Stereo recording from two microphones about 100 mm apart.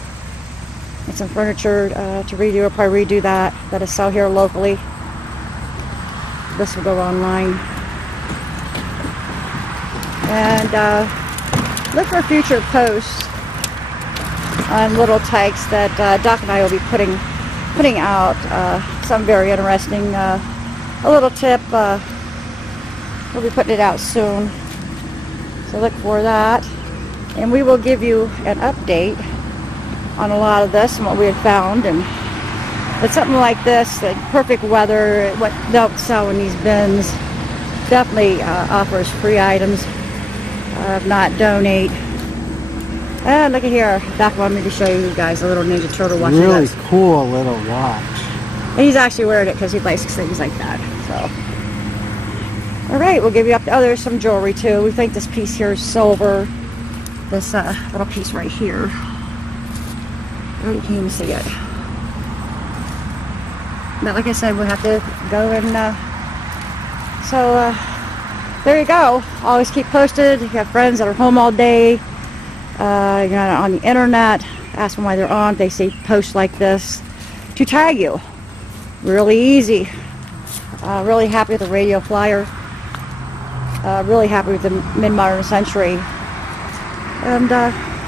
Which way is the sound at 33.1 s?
10° left (ahead or behind).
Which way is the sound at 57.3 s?
5° right (ahead or behind).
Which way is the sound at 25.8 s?
Centre (ahead or behind).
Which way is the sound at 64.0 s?
Centre (ahead or behind).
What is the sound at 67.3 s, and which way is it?
Speech, 5° right (ahead or behind).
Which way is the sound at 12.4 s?
5° left (ahead or behind).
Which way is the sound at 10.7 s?
Centre (ahead or behind).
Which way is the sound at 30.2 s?
Centre (ahead or behind).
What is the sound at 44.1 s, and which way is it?
Speech, 5° left (ahead or behind).